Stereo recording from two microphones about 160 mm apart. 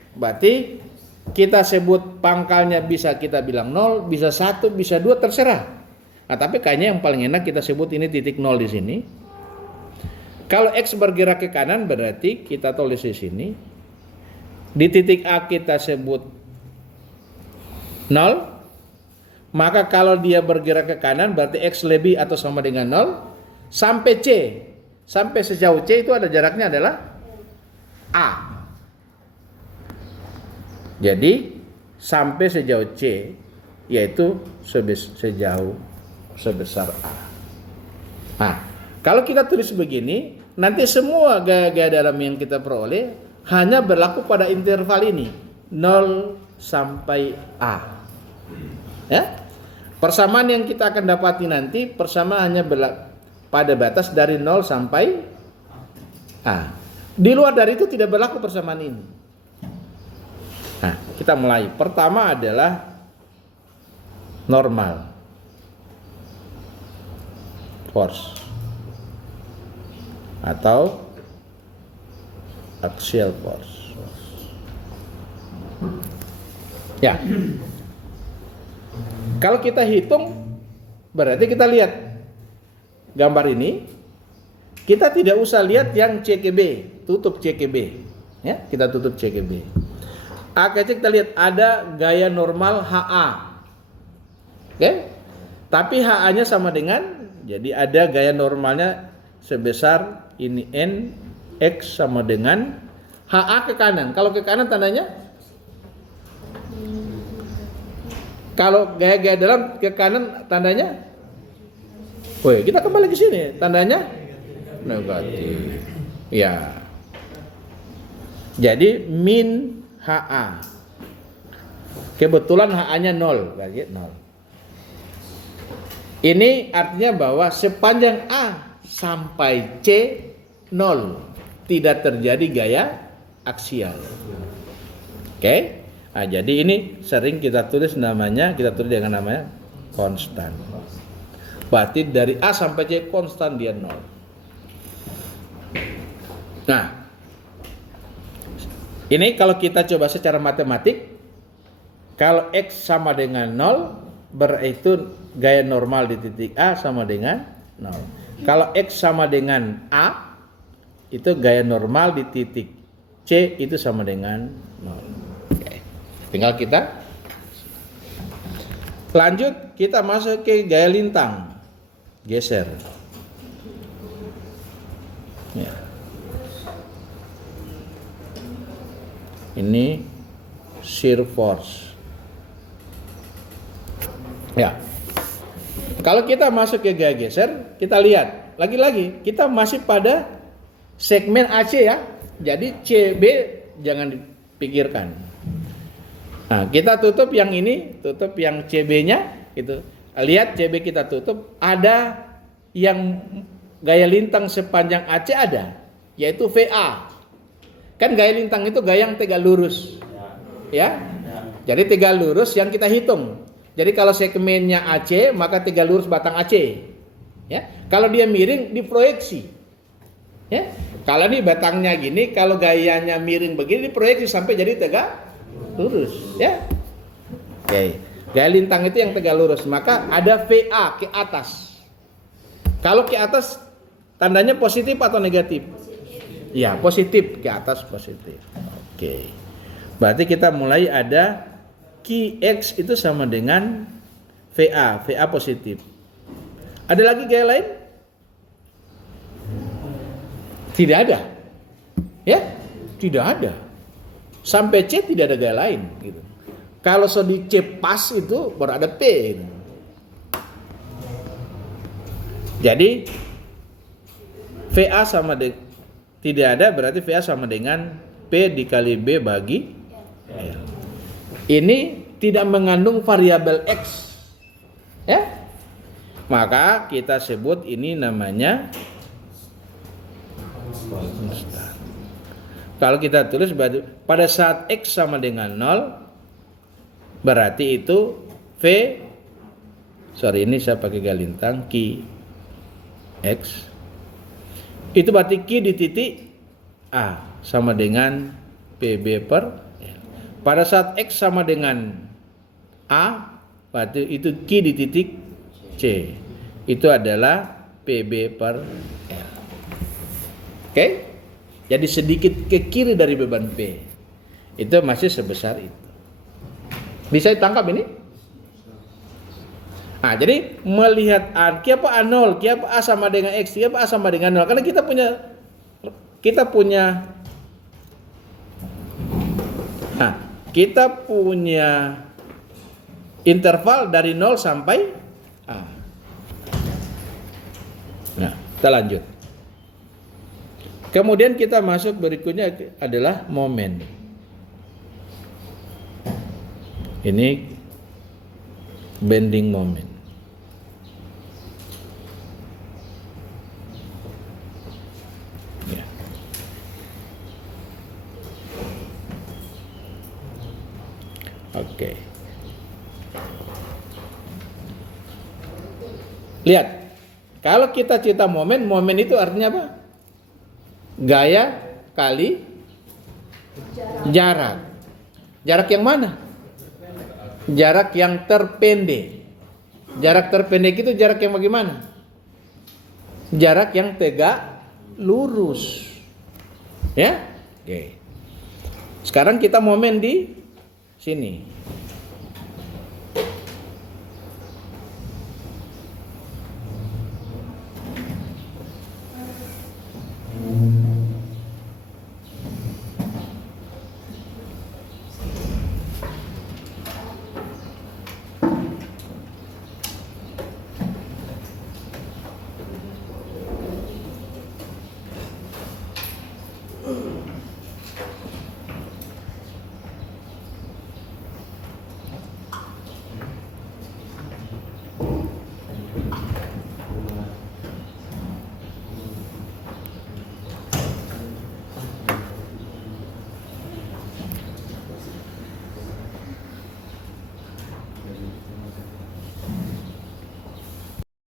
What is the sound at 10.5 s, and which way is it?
A man's voice, 35° right (ahead or behind).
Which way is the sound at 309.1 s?
35° right (ahead or behind).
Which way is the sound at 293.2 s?
40° right (ahead or behind).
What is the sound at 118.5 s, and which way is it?
Speech, 40° right (ahead or behind).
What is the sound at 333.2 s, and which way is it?
A man's voice, 40° right (ahead or behind).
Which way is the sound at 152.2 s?
40° right (ahead or behind).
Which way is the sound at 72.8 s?
40° right (ahead or behind).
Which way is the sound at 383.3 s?
35° right (ahead or behind).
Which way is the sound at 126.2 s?
30° right (ahead or behind).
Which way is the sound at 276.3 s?
35° right (ahead or behind).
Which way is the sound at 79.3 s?
35° right (ahead or behind).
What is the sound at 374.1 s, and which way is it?
A man's voice, 35° right (ahead or behind).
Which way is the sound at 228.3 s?
35° right (ahead or behind).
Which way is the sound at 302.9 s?
40° right (ahead or behind).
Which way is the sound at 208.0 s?
35° right (ahead or behind).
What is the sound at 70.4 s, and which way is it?
Speech, 40° right (ahead or behind).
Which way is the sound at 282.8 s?
40° right (ahead or behind).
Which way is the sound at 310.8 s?
40° right (ahead or behind).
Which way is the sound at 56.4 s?
35° right (ahead or behind).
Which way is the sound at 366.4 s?
40° right (ahead or behind).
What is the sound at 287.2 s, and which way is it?
A man's voice, 40° right (ahead or behind).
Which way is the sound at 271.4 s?
35° right (ahead or behind).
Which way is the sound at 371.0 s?
40° right (ahead or behind).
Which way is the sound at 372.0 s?
40° right (ahead or behind).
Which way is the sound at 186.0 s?
35° right (ahead or behind).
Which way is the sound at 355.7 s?
40° right (ahead or behind).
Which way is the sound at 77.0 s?
30° right (ahead or behind).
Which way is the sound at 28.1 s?
25° right (ahead or behind).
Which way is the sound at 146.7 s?
35° right (ahead or behind).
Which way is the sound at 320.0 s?
35° right (ahead or behind).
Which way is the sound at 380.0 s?
35° right (ahead or behind).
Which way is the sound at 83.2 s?
35° right (ahead or behind).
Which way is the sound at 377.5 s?
35° right (ahead or behind).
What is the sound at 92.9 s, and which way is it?
A man's voice, 35° right (ahead or behind).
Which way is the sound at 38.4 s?
35° right (ahead or behind).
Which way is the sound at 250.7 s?
35° right (ahead or behind).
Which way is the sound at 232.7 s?
40° right (ahead or behind).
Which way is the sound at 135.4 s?
35° right (ahead or behind).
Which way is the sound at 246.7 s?
40° right (ahead or behind).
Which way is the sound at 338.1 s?
40° right (ahead or behind).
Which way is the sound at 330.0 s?
35° right (ahead or behind).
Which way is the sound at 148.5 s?
40° right (ahead or behind).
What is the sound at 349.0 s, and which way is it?
A man's voice, 40° right (ahead or behind).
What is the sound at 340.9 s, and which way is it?
A man's voice, 40° right (ahead or behind).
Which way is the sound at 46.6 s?
35° right (ahead or behind).